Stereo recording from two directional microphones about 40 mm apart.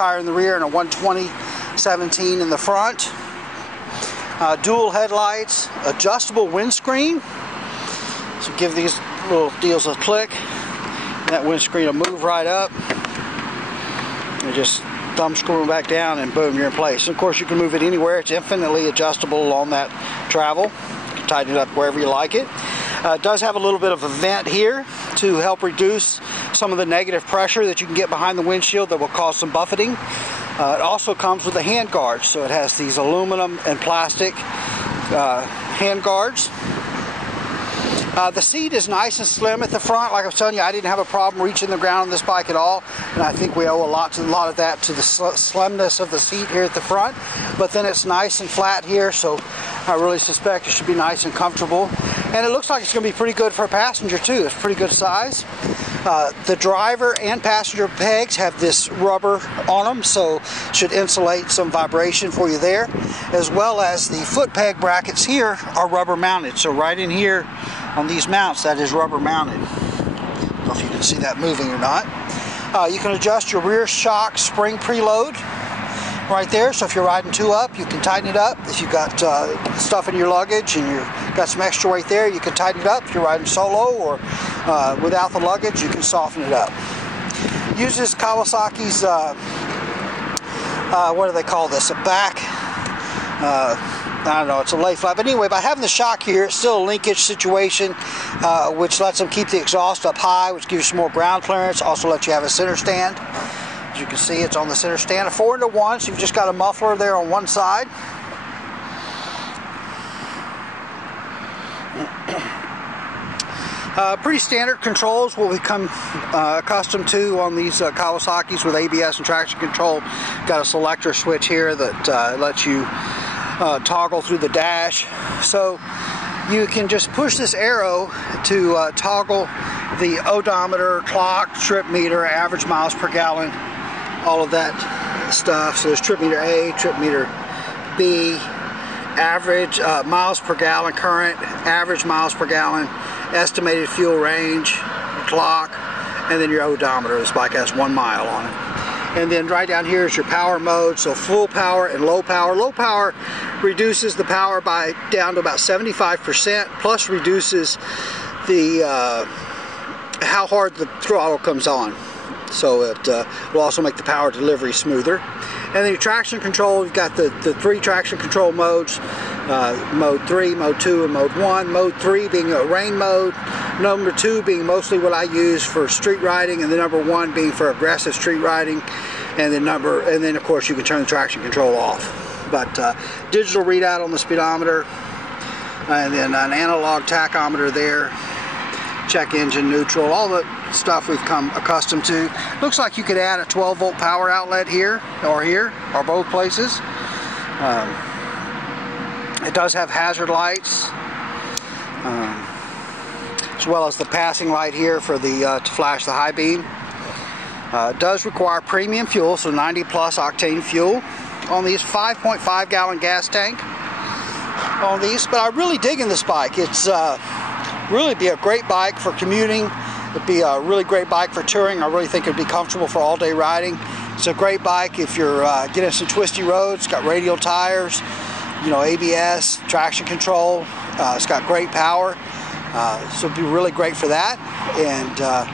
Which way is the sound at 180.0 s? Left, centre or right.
Left.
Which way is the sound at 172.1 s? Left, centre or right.
Centre.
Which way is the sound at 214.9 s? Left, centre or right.
Centre.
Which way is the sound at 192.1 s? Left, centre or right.
Left.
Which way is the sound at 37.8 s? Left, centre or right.
Left.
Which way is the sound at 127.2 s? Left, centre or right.
Left.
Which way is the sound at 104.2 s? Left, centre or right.
Left.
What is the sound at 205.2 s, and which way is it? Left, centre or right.
Speech, left.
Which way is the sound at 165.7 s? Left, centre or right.
Left.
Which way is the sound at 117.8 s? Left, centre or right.
Left.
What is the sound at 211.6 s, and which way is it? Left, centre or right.
Speech, left.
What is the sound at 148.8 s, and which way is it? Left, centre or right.
Speech, left.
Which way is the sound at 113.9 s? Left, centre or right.
Left.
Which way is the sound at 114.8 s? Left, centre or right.
Left.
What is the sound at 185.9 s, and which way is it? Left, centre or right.
Speech, left.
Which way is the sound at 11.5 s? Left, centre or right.
Left.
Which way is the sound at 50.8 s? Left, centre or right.
Left.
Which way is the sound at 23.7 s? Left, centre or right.
Left.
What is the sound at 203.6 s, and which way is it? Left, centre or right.
Speech, left.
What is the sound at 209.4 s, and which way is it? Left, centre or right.
Speech, left.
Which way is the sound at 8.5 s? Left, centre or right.
Left.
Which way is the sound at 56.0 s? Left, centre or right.
Left.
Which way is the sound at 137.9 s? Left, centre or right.
Left.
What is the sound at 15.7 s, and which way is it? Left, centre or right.
Speech, left.